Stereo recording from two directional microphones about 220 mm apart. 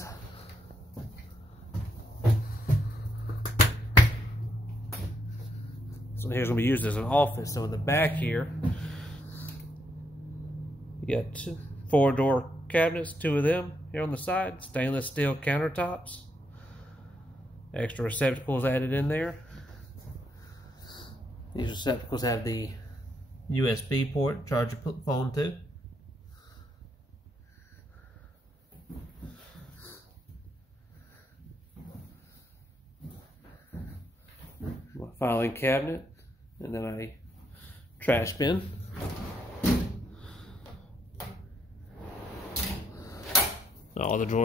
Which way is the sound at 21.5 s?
20° left (ahead or behind).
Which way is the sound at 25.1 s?
15° left (ahead or behind).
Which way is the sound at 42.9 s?
15° left (ahead or behind).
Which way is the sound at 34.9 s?
10° left (ahead or behind).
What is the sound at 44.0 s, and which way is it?
Speech, 35° left (ahead or behind).